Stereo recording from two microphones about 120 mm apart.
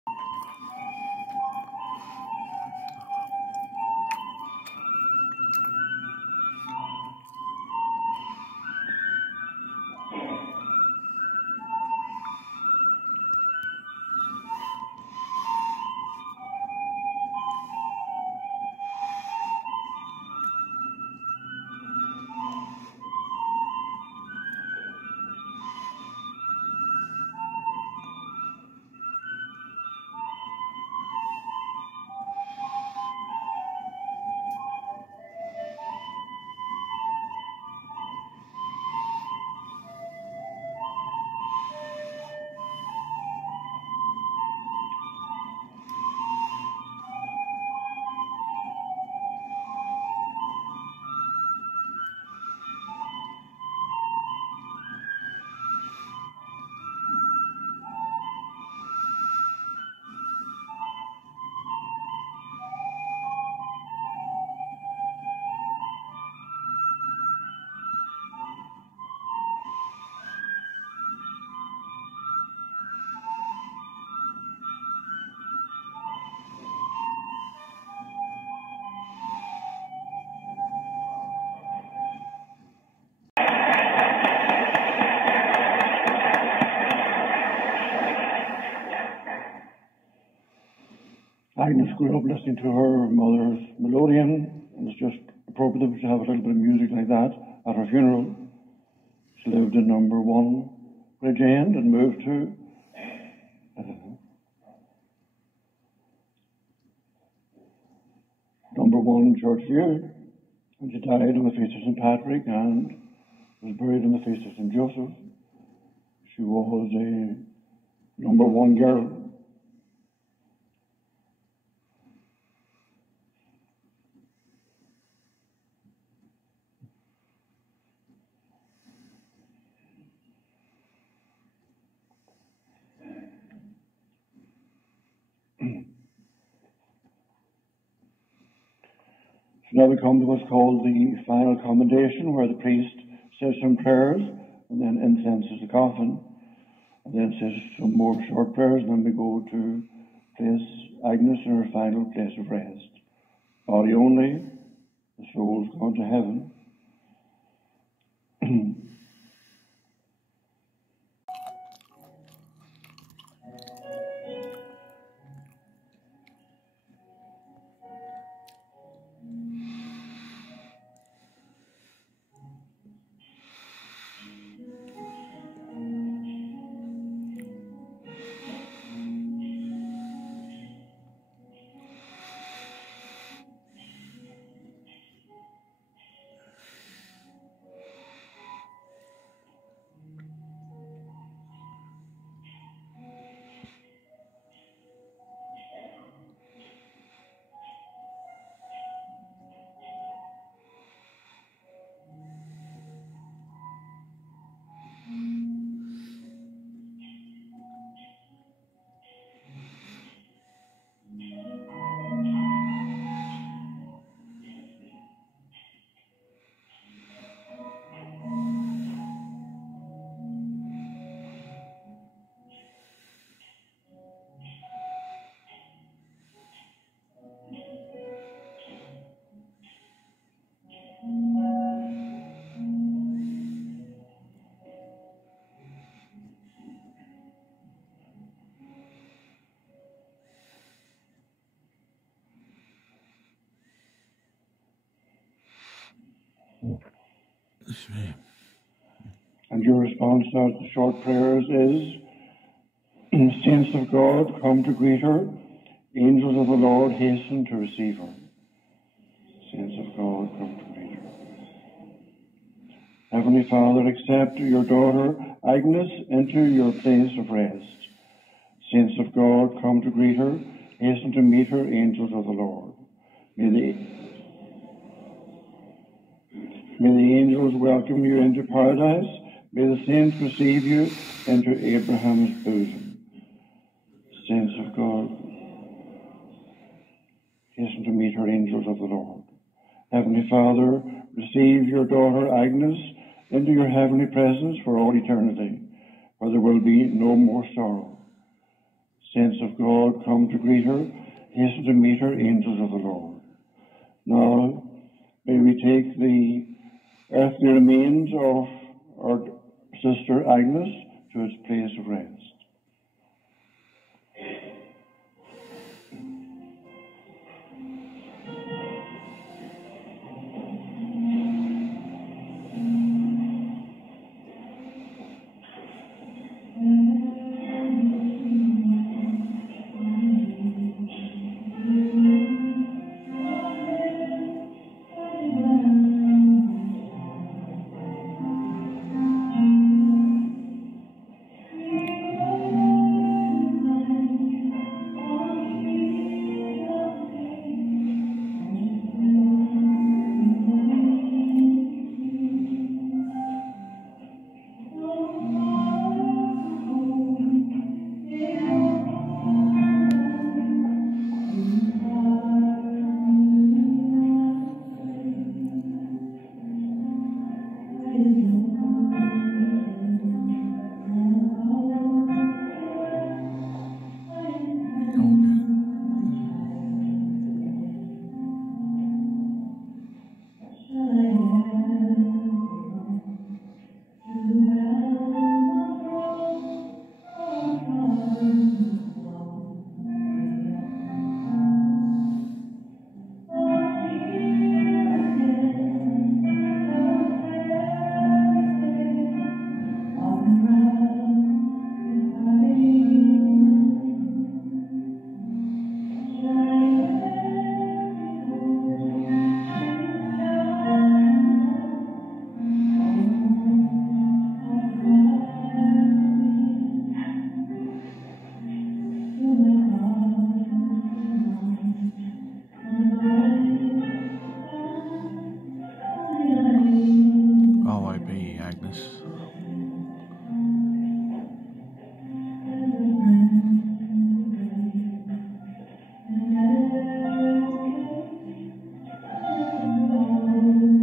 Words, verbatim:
Agnes grew up listening to her mother's melodeon, and it's just appropriate to have a little bit of music like that at her funeral. She lived in number one Bridge End and moved to I don't know, number one Church View, and she died on the feast of Saint Patrick and was buried on the feast of Saint Joseph. She was a number one girl. So now we come to what's called the final commendation, where the priest says some prayers and then incenses the coffin, and then says some more short prayers, and then we go to place Agnes in her final place of rest. Body only, the soul's gone to heaven. And your response now to the short prayers is, saints of God, come to greet her. Angels of the Lord, hasten to receive her. Saints of God, come to greet her. Heavenly Father, accept your daughter Agnes into your place of rest. Saints of God, come to greet her. Hasten to meet her, angels of the Lord. May the May the angels welcome you into paradise. May the saints receive you into Abraham's bosom. Saints of God, hasten to meet her, angels of the Lord. Heavenly Father, receive your daughter Agnes into your heavenly presence for all eternity, where there will be no more sorrow. Saints of God, come to greet her. Hasten to meet her, angels of the Lord. Now, may we take the earthly remains of our sister Agnes to its place of rest.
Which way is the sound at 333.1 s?
20° left (ahead or behind).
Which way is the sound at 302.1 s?
30° left (ahead or behind).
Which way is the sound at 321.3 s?
10° left (ahead or behind).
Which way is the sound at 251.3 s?
30° left (ahead or behind).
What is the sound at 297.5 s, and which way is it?
Speech, 30° left (ahead or behind).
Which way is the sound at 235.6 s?
5° left (ahead or behind).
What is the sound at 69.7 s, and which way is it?
Whistle, 20° left (ahead or behind).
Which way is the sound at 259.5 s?
30° left (ahead or behind).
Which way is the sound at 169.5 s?
10° left (ahead or behind).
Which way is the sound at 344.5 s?
20° left (ahead or behind).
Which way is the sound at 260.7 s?
25° left (ahead or behind).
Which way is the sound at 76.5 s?
20° left (ahead or behind).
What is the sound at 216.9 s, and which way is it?
Music, 10° left (ahead or behind).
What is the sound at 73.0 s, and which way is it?
Music, 25° left (ahead or behind).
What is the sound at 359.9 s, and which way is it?
Music, 30° left (ahead or behind).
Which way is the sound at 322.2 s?
15° left (ahead or behind).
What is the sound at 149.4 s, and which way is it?
A man's voice, 15° left (ahead or behind).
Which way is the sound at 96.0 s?
25° left (ahead or behind).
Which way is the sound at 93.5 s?
30° left (ahead or behind).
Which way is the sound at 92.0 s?
20° left (ahead or behind).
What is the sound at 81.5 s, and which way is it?
Siren, 5° left (ahead or behind).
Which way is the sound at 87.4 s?
15° left (ahead or behind).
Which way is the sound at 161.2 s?
5° left (ahead or behind).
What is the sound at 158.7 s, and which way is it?
Snort, 15° left (ahead or behind).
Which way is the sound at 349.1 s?
25° left (ahead or behind).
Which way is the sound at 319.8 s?
30° left (ahead or behind).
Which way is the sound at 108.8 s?
15° left (ahead or behind).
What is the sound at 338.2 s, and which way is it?
Music, 25° left (ahead or behind).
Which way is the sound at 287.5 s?
30° left (ahead or behind).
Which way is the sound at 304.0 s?
30° left (ahead or behind).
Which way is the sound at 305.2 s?
30° left (ahead or behind).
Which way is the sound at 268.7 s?
30° left (ahead or behind).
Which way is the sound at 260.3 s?
5° left (ahead or behind).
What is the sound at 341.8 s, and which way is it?
Music, 15° left (ahead or behind).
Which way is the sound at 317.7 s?
10° left (ahead or behind).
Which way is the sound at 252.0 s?
30° left (ahead or behind).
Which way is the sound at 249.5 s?
30° left (ahead or behind).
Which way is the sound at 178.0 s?
15° left (ahead or behind).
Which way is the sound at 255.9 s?
35° left (ahead or behind).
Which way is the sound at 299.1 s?
35° left (ahead or behind).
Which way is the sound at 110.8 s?
20° left (ahead or behind).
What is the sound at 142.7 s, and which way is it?
Speech, 15° left (ahead or behind).